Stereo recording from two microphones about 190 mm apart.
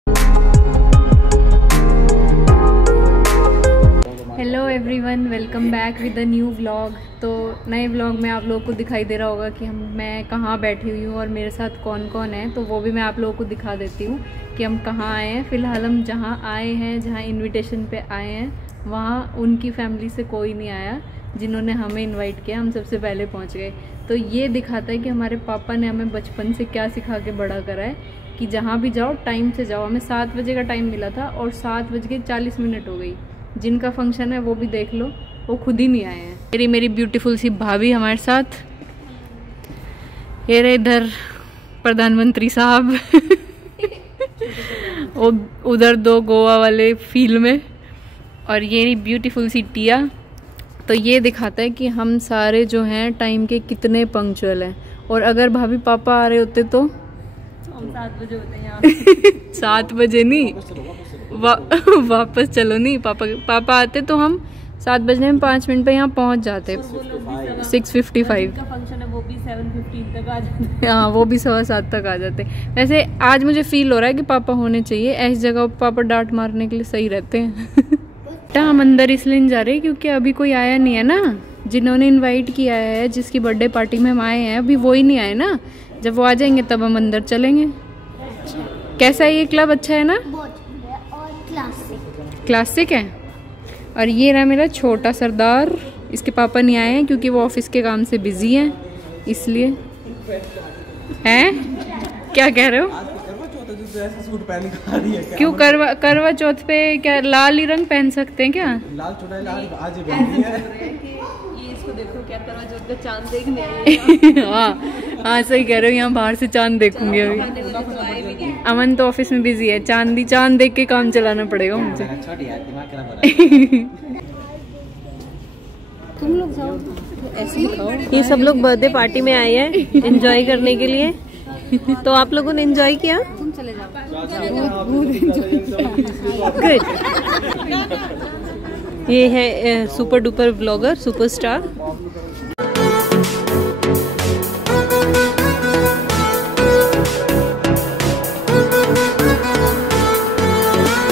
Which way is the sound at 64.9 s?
5° right (ahead or behind).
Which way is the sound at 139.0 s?
5° right (ahead or behind).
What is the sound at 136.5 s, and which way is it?
Speech, 10° left (ahead or behind).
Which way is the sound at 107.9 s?
5° left (ahead or behind).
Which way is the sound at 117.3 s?
50° left (ahead or behind).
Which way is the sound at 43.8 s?
5° right (ahead or behind).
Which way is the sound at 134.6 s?
35° left (ahead or behind).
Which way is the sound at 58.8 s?
10° left (ahead or behind).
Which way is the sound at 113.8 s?
Centre (ahead or behind).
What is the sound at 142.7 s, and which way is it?
Music, centre (ahead or behind).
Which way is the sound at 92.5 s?
5° left (ahead or behind).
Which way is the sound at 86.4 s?
5° left (ahead or behind).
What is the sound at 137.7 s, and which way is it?
Speech, 30° left (ahead or behind).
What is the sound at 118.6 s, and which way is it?
A woman's voice, 10° left (ahead or behind).